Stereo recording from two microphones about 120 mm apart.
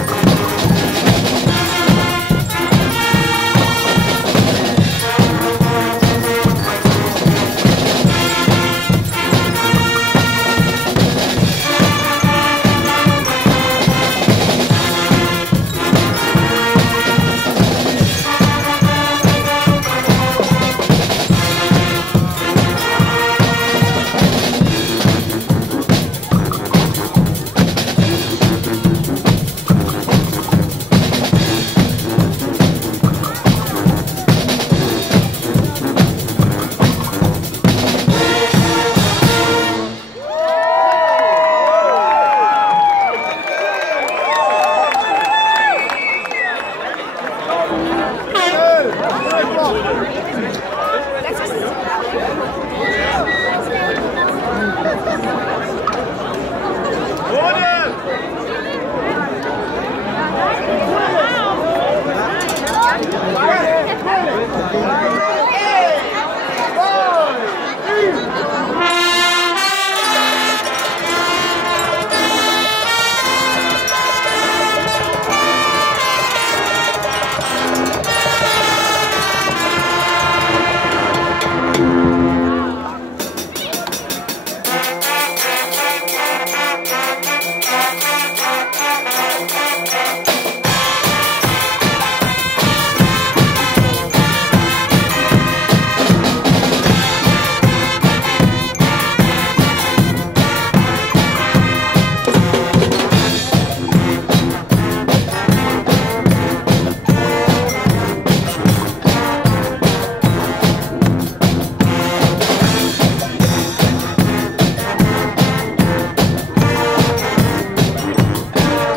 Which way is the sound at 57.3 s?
20° left (ahead or behind).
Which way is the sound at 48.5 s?
25° left (ahead or behind).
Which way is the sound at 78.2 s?
5° left (ahead or behind).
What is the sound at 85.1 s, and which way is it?
Music, 10° left (ahead or behind).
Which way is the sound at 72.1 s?
5° left (ahead or behind).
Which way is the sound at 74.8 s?
10° left (ahead or behind).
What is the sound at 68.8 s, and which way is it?
Music, 15° left (ahead or behind).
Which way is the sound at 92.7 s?
10° left (ahead or behind).